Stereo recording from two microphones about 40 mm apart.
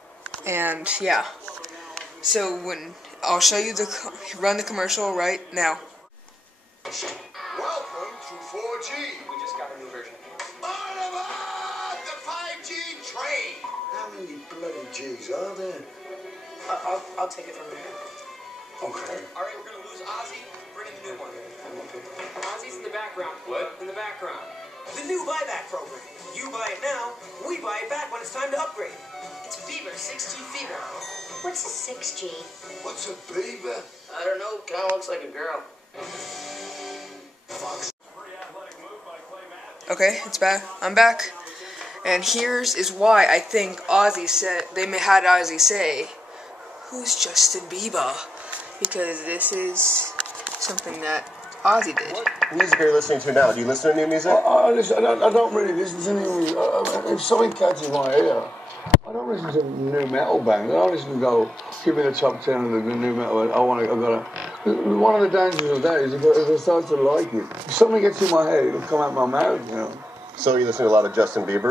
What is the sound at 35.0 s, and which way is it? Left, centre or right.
Music, centre.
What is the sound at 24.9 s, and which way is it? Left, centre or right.
A man's voice, centre.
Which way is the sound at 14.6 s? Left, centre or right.
Centre.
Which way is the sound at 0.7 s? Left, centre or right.
Right.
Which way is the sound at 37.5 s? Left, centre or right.
Centre.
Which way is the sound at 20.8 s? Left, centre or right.
Centre.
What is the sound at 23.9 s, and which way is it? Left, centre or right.
Music, centre.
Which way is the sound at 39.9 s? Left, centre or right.
Centre.